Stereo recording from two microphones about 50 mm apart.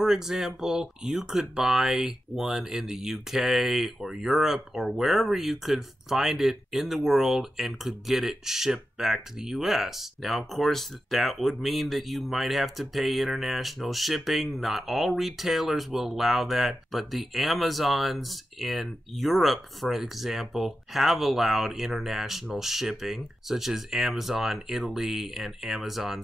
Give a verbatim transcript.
For example, you could buy one in the U K or Europe or wherever you could find it in the world and could get it shipped back to the U S. Now, of course, that would mean that you might have to pay international shipping. Not all retailers will allow that, but the Amazons in Europe, for example, have allowed international shipping, such as Amazon Italy and Amazon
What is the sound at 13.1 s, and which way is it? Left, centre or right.
Speech, centre.